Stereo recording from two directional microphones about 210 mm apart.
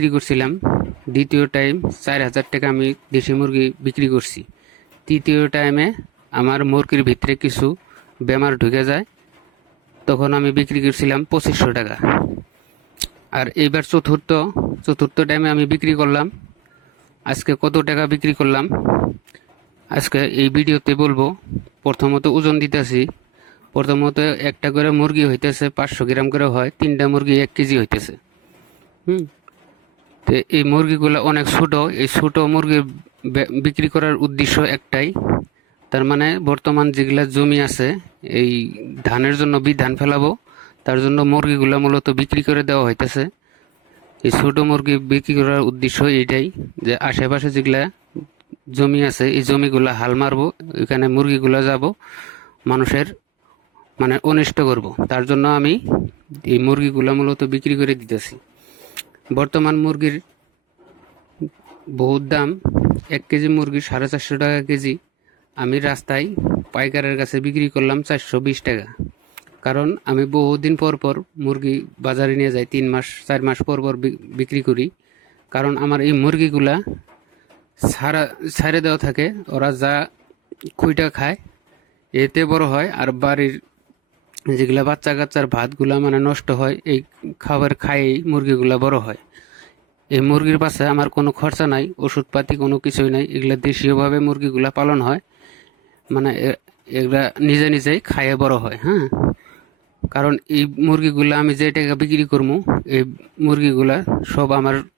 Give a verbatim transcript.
বিক্রি করছিলাম, দ্বিতীয় টাইম চার হাজার টাকা আমি দেশি মুরগি বিক্রি করছি। তৃতীয় টাইমে আমার মুরগির ভিতরে কিছু বেমার ঢুকে যায়, তখন আমি বিক্রি করছিলাম পঁচিশশো টাকা। আর এইবার চতুর্থ চতুর্থ টাইমে আমি বিক্রি করলাম, আজকে কত টাকা বিক্রি করলাম আজকে এই ভিডিওতে বলবো। প্রথমত ওজন দিতেছি, প্রথমত একটা করে মুরগি হইতেছে পাঁচশো গ্রাম করে হয়, তিনটা মুরগি এক কেজি হইতেছে। হুম তো এই মুরগিগুলো অনেক ছোটো, এই ছোটো মুরগি বিক্রি করার উদ্দেশ্য একটাই, তার মানে বর্তমান যেগুলা জমি আছে এই ধানের জন্য বীজ ধান ফেলাবো, তার জন্য মুরগিগুলো মূলত বিক্রি করে দেওয়া হইতেছে। এই ছোটো মুরগি বিক্রি করার উদ্দেশ্য এইটাই যে আশেপাশে যেগুলা জমি আছে এই জমিগুলো হাল মারবো, এখানে মুরগিগুলো যাব মানুষের মানে অনিষ্ট করব, তার জন্য আমি এই মুরগিগুলো মূলত বিক্রি করে দিতেছি। বর্তমান মুরগির বহুত দাম, এক কেজি মুরগি সাড়ে চারশো টাকা কেজি। আমি রাস্তায় পাইকারের কাছে বিক্রি করলাম চারশো বিশ টাকা, কারণ আমি বহুদিন পর পর মুরগি বাজারে নিয়ে যাই, তিন মাস চার মাস পর পর বিক্রি করি। কারণ আমার এই মুরগিগুলা ছাড়া ছাড়ে দেওয়া থাকে, ওরা যা খুঁইটা খায় এতে বড় হয়, আর বাড়ির যেগুলা বাচ্চা কাচ্চার ভাতগুলা মানে নষ্ট হয়, এই খাবার খাইয়েই মুরগিগুলা বড় হয়। এই মুরগির পাশে আমার কোনো খরচা নাই, ওষুধপাতি কোনো কিছুই নাই, এগুলা দেশীয়ভাবে মুরগিগুলা পালন হয়, মানে এগুলা নিজে নিজেই খাইয়ে বড় হয়। হ্যাঁ, কারণ এই মুরগিগুলা আমি যে টাকা বিক্রি করবো এই মুরগিগুলা সব আমার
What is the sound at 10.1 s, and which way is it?
Speech, 50° right (ahead or behind).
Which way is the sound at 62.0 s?
50° right (ahead or behind).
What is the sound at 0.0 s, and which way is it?
Speech, 50° right (ahead or behind).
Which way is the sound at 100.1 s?
50° right (ahead or behind).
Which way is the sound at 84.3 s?
50° right (ahead or behind).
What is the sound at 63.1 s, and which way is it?
Speech, 50° right (ahead or behind).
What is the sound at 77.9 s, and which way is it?
Speech, 55° right (ahead or behind).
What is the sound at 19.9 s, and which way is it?
Speech, 50° right (ahead or behind).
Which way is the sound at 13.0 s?
50° right (ahead or behind).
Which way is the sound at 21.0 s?
50° right (ahead or behind).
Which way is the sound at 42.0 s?
50° right (ahead or behind).